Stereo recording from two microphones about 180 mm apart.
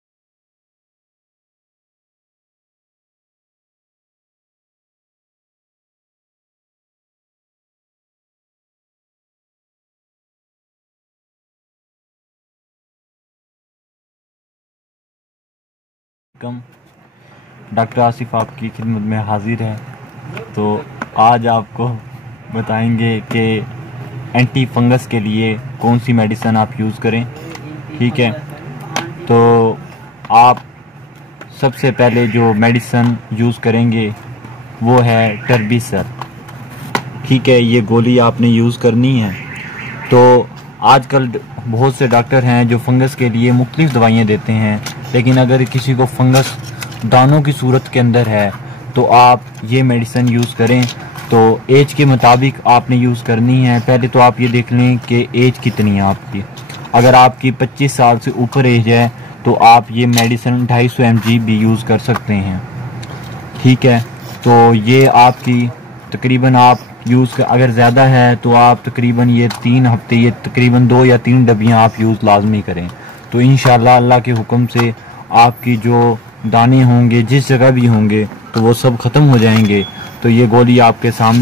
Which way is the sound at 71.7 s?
45° left (ahead or behind).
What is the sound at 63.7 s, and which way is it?
Speech, 50° left (ahead or behind).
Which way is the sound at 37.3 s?
50° left (ahead or behind).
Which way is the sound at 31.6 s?
55° left (ahead or behind).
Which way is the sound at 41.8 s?
70° left (ahead or behind).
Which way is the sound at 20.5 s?
50° left (ahead or behind).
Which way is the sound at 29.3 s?
45° left (ahead or behind).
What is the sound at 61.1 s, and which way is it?
Speech, 50° left (ahead or behind).